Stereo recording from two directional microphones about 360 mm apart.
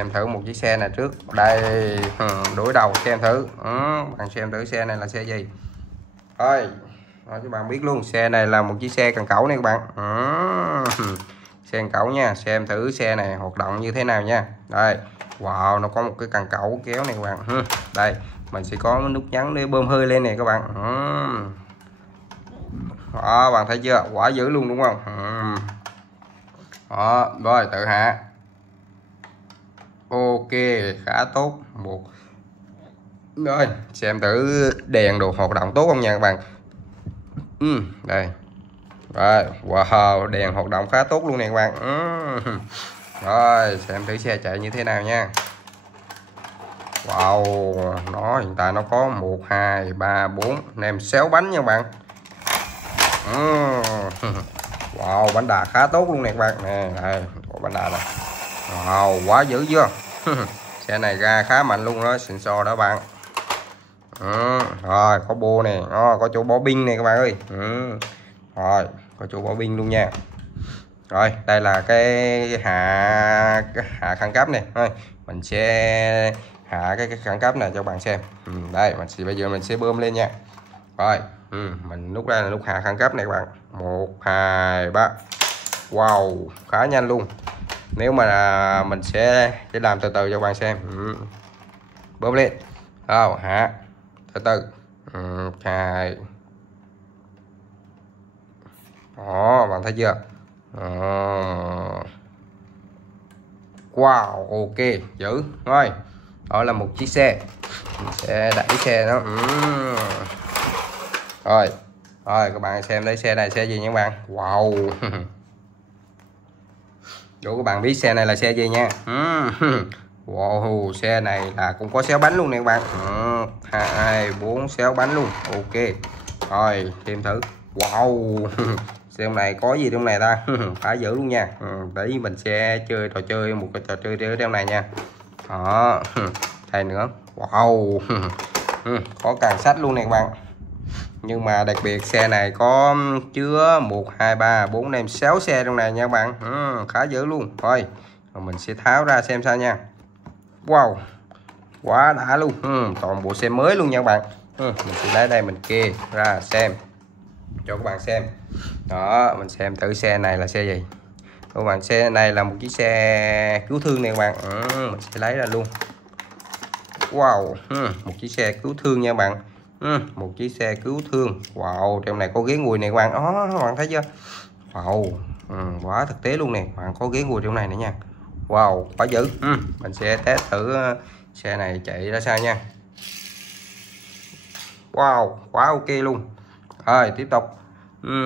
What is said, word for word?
Em thử một chiếc xe này trước. Đây, đối đầu xem thử. Ừ, bạn xem thử xe này là xe gì. Thôi, nói cho bạn biết luôn, xe này là một chiếc xe cần cẩu này các bạn. Ừ, xe cần cẩu nha. Xem thử xe này hoạt động như thế nào nha. Đây, wow, nó có một cái cần cẩu kéo này các bạn. Ừ, đây, mình sẽ có nút nhấn để bơm hơi lên này các bạn. Ừ. Đó, bạn thấy chưa? Quả dữ luôn đúng không? Ừ. Đó, rồi tự hạ. Ok, khá tốt. Một rồi xem thử đèn đồ hoạt động tốt không nha các bạn. Ừ, đây. Rồi, wow, đèn hoạt động khá tốt luôn nè các bạn. Ừ. Rồi xem thử xe chạy như thế nào nha. Wow, nó hiện tại nó có một hai ba bốn năm sáu bánh nha các bạn. Ừ. Wow, bánh đà khá tốt luôn nè các bạn nè. Đây, bánh đà này. Wow, quá dữ chưa. Xe này ra khá mạnh luôn đó, xịn sò đó bạn. Ừ. Rồi có bô nè, oh, có chỗ bỏ pin này các bạn ơi. Ừ. Rồi có chỗ bỏ pin luôn nha. Rồi đây là cái hạ cái hạ khẩn cấp này. Thôi mình sẽ hạ cái, cái khẩn cấp này cho bạn xem. Ừ. Đây mình sẽ bây giờ mình sẽ bơm lên nha. Rồi ừ. Mình nút đây là nút hạ khẩn cấp này các bạn. Một hai ba. Wow, khá nhanh luôn. Nếu mà mình sẽ sẽ làm từ từ cho các bạn xem. Ừ. Bơm lên. Đâu, hạ từ từ. Ừ, hai. Đó, bạn thấy chưa? Đó. Wow, ok, giữ. Rồi, đó là một chiếc xe. Mình sẽ đẩy xe nó. Ừ. Rồi, rồi các bạn xem đây, xe này xe gì nha các bạn? Wow. Đủ các bạn biết xe này là xe gì nha. Wow, xe này là cũng có sáu bánh luôn nè các bạn. Hai bốn sáu bánh luôn. Ok. Rồi thêm thử. Wow. Xe này có gì trong này ta? Khá dữ luôn nha. Đấy mình sẽ chơi trò chơi một cái trò chơi ở trong này nha. Đó. Đây nữa. Wow. Có càng sắt luôn nè các bạn. Nhưng mà đặc biệt xe này có chứa một hai ba bốn năm sáu xe trong này nha các bạn. Ừ, khá dữ luôn. Thôi mình sẽ tháo ra xem sao nha. Wow, quá đã luôn. Ừ, toàn bộ xe mới luôn nha các bạn. Ừ, mình sẽ lấy đây mình kê ra xem cho các bạn xem. Đó, mình xem thử xe này là xe gì. Các bạn, xe này là một chiếc xe cứu thương này các bạn. Ừ, mình sẽ lấy ra luôn. Wow, ừ, một chiếc xe cứu thương nha các bạn. Ừ, một chiếc xe cứu thương. Wow, trong này có ghế ngồi này các bạn. Đó, các bạn thấy chưa? Wow, ừ, quá thực tế luôn nè. Bạn có ghế ngồi trong này nữa nha. Wow, quá dữ. Ừ, mình sẽ test thử xe này chạy ra sao nha. Wow, quá ok luôn. Rồi tiếp tục. Ừ.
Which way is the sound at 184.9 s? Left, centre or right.
Centre.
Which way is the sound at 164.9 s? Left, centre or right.
Centre.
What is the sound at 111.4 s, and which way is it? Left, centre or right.
Speech, centre.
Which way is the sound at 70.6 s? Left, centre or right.
Centre.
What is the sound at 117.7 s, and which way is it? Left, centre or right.
Speech, centre.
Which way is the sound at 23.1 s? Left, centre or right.
Centre.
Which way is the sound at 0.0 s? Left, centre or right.
Centre.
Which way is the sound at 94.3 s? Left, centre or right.
Centre.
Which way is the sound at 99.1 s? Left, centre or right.
Centre.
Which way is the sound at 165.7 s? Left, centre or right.
Centre.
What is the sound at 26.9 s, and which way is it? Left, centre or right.
Speech, centre.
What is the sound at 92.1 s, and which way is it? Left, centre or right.
Speech, centre.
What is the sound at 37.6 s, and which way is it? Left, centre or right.
Speech, centre.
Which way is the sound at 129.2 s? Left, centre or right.
Centre.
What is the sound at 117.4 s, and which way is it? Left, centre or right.
Speech, centre.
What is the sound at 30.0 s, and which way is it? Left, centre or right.
Speech, centre.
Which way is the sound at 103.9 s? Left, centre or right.
Centre.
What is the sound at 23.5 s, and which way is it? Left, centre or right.
Speech, centre.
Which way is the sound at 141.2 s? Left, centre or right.
Centre.